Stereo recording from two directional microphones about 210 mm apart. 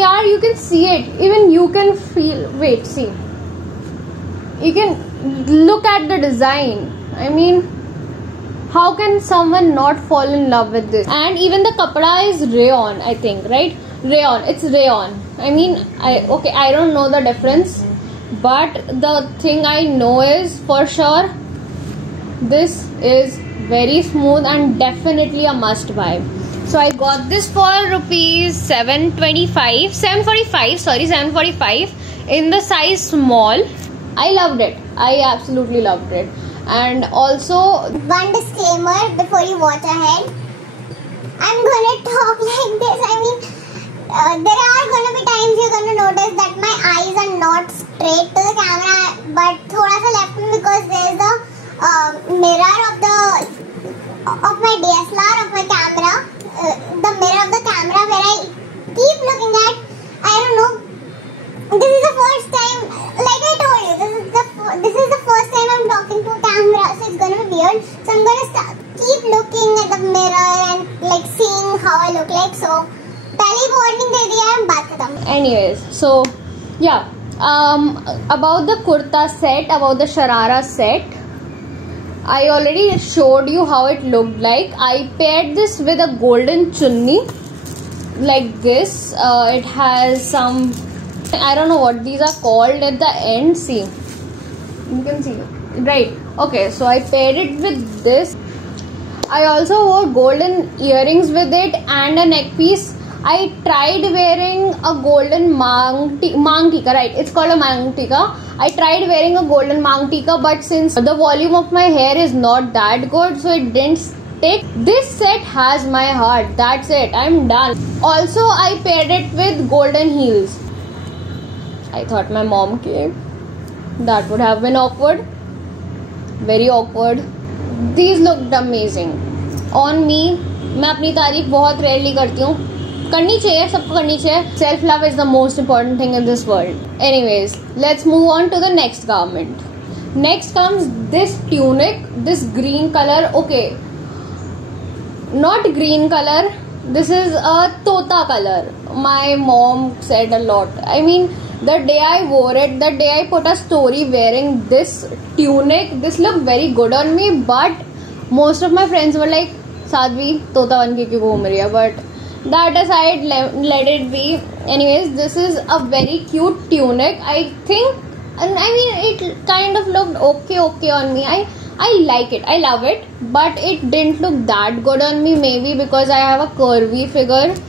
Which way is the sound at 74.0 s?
15° right (ahead or behind).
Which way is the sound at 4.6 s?
10° right (ahead or behind).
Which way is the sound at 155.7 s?
25° right (ahead or behind).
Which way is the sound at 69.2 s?
15° right (ahead or behind).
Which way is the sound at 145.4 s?
25° right (ahead or behind).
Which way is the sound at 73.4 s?
15° right (ahead or behind).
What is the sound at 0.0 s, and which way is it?
Speech, 20° right (ahead or behind).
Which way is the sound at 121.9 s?
20° right (ahead or behind).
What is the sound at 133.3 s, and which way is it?
A woman's voice, 20° right (ahead or behind).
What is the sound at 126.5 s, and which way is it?
A woman's voice, 20° right (ahead or behind).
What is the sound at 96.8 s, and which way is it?
A woman's voice, 20° right (ahead or behind).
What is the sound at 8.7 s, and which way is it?
A woman's voice, 10° right (ahead or behind).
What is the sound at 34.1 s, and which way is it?
A woman's voice, 20° right (ahead or behind).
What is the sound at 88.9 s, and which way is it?
A woman's voice, 20° right (ahead or behind).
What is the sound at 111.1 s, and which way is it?
A woman's voice, 20° right (ahead or behind).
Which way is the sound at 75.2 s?
25° right (ahead or behind).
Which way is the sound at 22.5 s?
20° right (ahead or behind).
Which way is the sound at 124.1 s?
20° right (ahead or behind).